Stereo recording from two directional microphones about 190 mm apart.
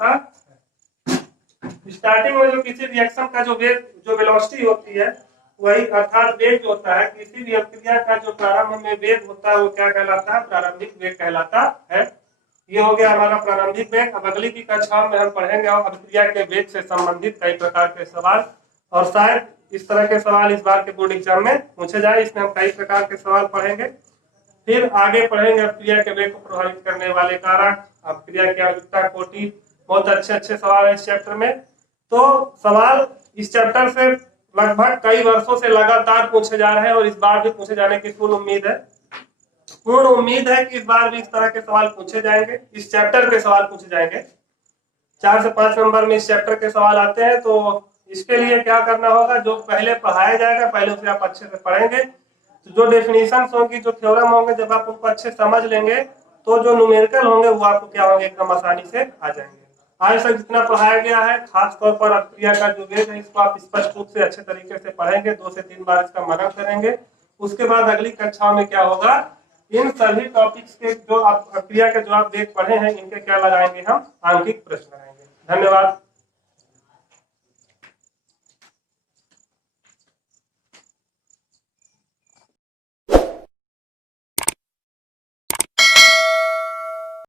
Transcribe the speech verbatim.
Starting में जो किसी रिएक्शन का जो वेग जो वेलोसिटी होती है वही अर्थात वेग होता है, किसी भी अभिक्रिया का जो प्रारंभ में वेग होता है वो क्या कहलाता है? प्रारंभिक वेग कहलाता है। ये हो गया हमारा प्रारंभिक वेग। अब अगली की कक्षा में हम पढ़ेंगे और अभिक्रिया के वेग से संबंधित कई प्रकार के सवाल, और शायद इस तरह के सवाल इस बार के बोर्ड एग्जाम में पूछे जाए। इसमें हम कई प्रकार के सवाल पढ़ेंगे। फिर आगे पढ़ेंगे अभिक्रिया के वेग को प्रभावित करने वाले कारक, अभिक्रिया की आवृत्ता कोटि, बहुत अच्छे अच्छे सवाल है इस चैप्टर में। तो सवाल इस चैप्टर से लगभग कई वर्षों से लगातार पूछे जा रहे हैं और इस बार भी पूछे जाने की पूर्ण उम्मीद है पूर्ण उम्मीद है कि इस बार भी इस तरह के सवाल पूछे जाएंगे, इस चैप्टर के सवाल पूछे जाएंगे। चार से पांच नंबर में इस चैप्टर के सवाल आते हैं। तो इसके लिए क्या करना होगा, जो पहले पढ़ाया जाएगा पहले उसे आप अच्छे से पढ़ेंगे। तो जो डेफिनेशन होंगी, जो थ्योरम होंगे, जब आप उनको अच्छे समझ लेंगे तो जो न्यूमेरिकल होंगे वो आपको क्या होंगे, एकदम आसानी से आ जाएंगे। आज तक जितना पढ़ाया गया है, खासतौर पर अभिक्रिया का जो वेग है, इसको आप स्पष्ट रूप से अच्छे तरीके से पढ़ेंगे, दो से तीन बार इसका मनन करेंगे। उसके बाद अगली कक्षाओं में क्या होगा, इन सभी टॉपिक्स के जो आप अभिक्रिया के जो आप वेग पढ़े हैं, इनके क्या लगाएंगे, हम आंकिक प्रश्न लगाएंगे। धन्यवाद।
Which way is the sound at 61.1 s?
20° right (ahead or behind).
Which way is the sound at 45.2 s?
15° right (ahead or behind).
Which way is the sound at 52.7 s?
15° right (ahead or behind).